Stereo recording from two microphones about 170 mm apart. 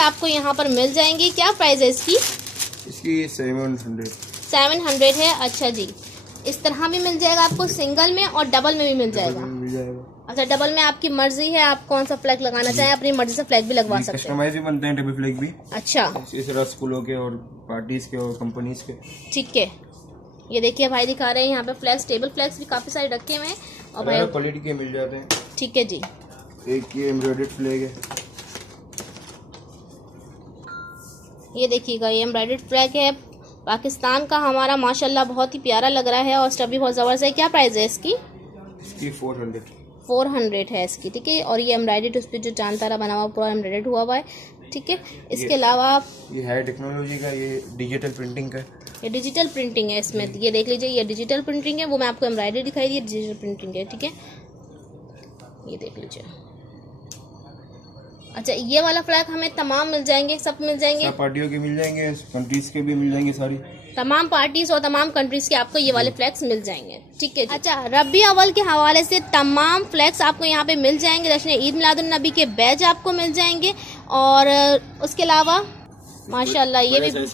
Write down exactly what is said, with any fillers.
आपको यहाँ पर मिल जाएंगे। क्या प्राइस है इसकी? इसकी सेवन हंड्रेड सेवन हंड्रेड है। अच्छा जी, इस तरह भी मिल जाएगा आपको, सिंगल में और डबल में भी मिल जाएगा। मिल जाएगा। अच्छा, डबल में आपकी मर्जी है, आप कौन सा फ्लैग लगाना चाहें, अपनी मर्जी से फ्लैग भी लगवा सकते हैं। कस्टमाइज भी बनते हैं डबल फ्लैग भी। अच्छा, इस तरह स्कूलों के और पार्टीज के और कंपनीज के। ठीक है, ये देखिए भाई दिखा रहे हैं यहाँ पे फ्लैग्स, टेबल फ्लैग्स भी काफी सारे रखे हुए हैं और भाई क्वालिटी के मिल जाते हैं। ठीक है जी, एक ये एम्ब्रॉयडर्ड फ्लैग है, ये देखिएगा ये एम्ब्रॉयडर्ड फ्लैग है पाकिस्तान का हमारा, माशाल्लाह बहुत ही प्यारा लग रहा है और स्टफ भी बहुत जबरदस्त है। क्या प्राइस है इसकी? इसकी फोर हंड्रेड फोर हंड्रेड है इसकी। ठीक है, और ये एम्ब्रॉयडर्ड उस पर जो चांद तारा बना हुआ पूरा एम्ब्रॉयडर्ड हुआ हुआ है। ठीक है, इसके अलावा आप ये है टेक्नोलॉजी का, ये डिजिटल प्रिंटिंग का, ये डिजिटल प्रिंटिंग है इसमें। ये देख लीजिए, ये डिजिटल प्रिंटिंग है, वो मैं आपको एम्ब्रॉयडरी दिखाई दी, डिजिटल प्रिंटिंग है। ठीक है, ये देख लीजिए। अच्छा, ये वाला फ्लैग हमें तमाम मिल जाएंगे, सब मिल जाएंगे, सब पार्टियों के मिल जाएंगे, कंट्रीज के भी मिल जाएंगे, सारी तमाम पार्टीज और तमाम कंट्रीज के आपको ये वाले फ्लैग्स मिल जाएंगे। ठीक है। अच्छा, रबी अव्वल के हवाले से तमाम फ्लैग्स आपको यहाँ पे मिल जाएंगे। जश्न ईद मिलादुन नबी के बैज आपको मिल जाएंगे और उसके अलावा माशाल्लाह ये भी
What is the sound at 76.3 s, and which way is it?
A woman's voice, 10° left (ahead or behind).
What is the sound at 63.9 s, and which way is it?
A woman's voice, 10° left (ahead or behind).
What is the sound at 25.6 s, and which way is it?
A woman's voice, 15° left (ahead or behind).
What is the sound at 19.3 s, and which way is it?
A woman's voice, 10° left (ahead or behind).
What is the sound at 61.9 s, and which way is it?
Speech, 50° left (ahead or behind).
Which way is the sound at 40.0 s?
15° left (ahead or behind).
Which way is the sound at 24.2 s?
30° left (ahead or behind).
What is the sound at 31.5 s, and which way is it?
A woman's voice, 10° left (ahead or behind).